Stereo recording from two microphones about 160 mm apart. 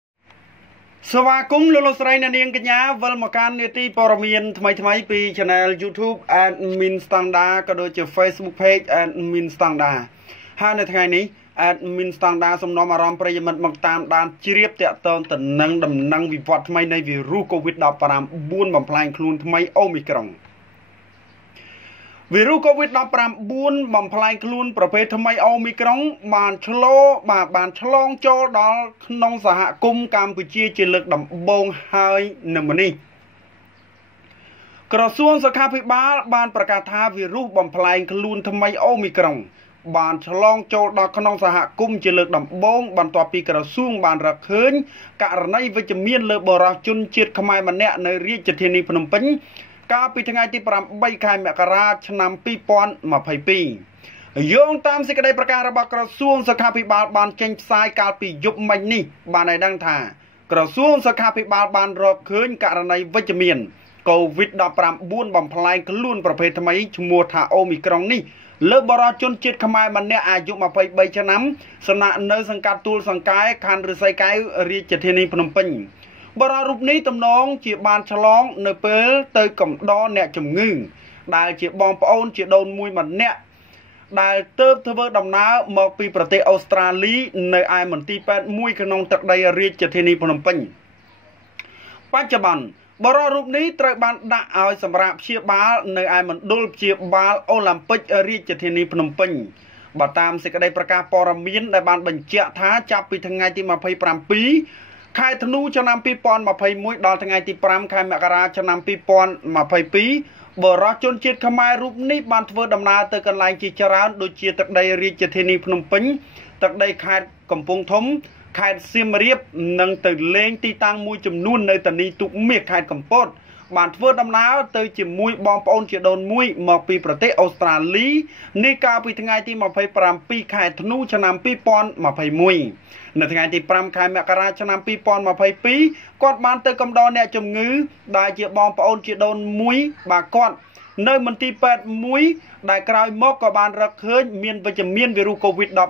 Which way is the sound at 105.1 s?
55° right (ahead or behind).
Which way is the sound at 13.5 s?
40° right (ahead or behind).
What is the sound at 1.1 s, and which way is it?
Speech, 60° right (ahead or behind).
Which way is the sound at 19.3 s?
65° right (ahead or behind).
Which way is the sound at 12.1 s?
60° right (ahead or behind).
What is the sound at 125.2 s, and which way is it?
Speech, 50° right (ahead or behind).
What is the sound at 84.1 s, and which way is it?
Speech, 55° right (ahead or behind).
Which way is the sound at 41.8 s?
55° right (ahead or behind).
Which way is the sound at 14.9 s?
55° right (ahead or behind).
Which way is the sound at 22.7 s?
45° right (ahead or behind).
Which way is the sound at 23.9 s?
60° right (ahead or behind).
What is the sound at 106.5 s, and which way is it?
Speech, 55° right (ahead or behind).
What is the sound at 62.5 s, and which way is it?
Speech, 55° right (ahead or behind).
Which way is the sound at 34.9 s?
55° right (ahead or behind).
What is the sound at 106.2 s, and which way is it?
Speech, 40° right (ahead or behind).